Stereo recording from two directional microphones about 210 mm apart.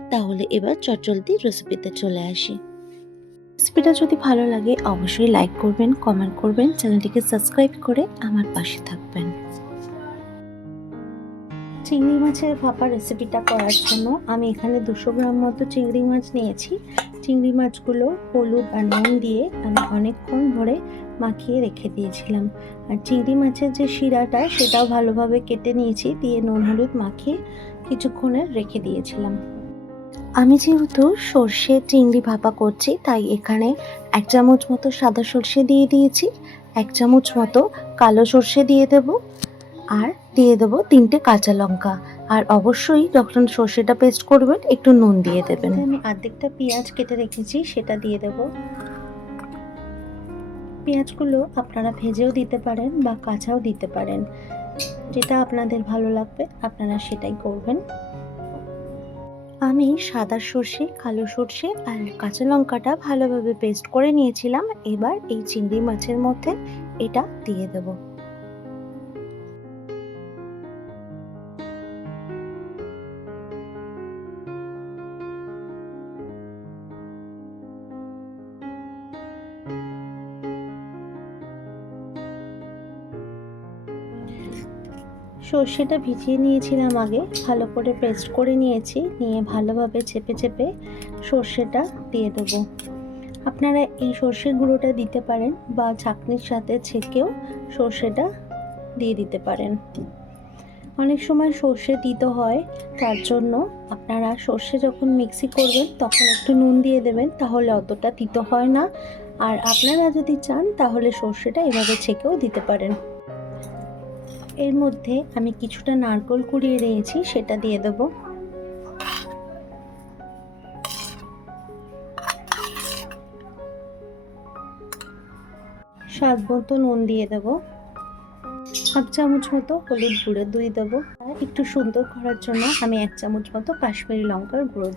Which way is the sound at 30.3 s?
10° left (ahead or behind).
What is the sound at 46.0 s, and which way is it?
Speech, 35° left (ahead or behind).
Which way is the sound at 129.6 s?
35° left (ahead or behind).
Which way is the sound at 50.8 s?
35° left (ahead or behind).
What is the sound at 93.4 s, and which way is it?
A woman's voice, 35° left (ahead or behind).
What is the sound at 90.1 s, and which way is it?
A woman's voice, 30° left (ahead or behind).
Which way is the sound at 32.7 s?
25° right (ahead or behind).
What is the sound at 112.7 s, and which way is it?
Speech, 35° left (ahead or behind).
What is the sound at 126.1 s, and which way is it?
Speech, 35° left (ahead or behind).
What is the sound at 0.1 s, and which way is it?
Speech, 30° left (ahead or behind).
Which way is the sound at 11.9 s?
40° left (ahead or behind).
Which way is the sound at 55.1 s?
30° left (ahead or behind).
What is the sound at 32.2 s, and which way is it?
Speech, 5° right (ahead or behind).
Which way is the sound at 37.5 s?
5° right (ahead or behind).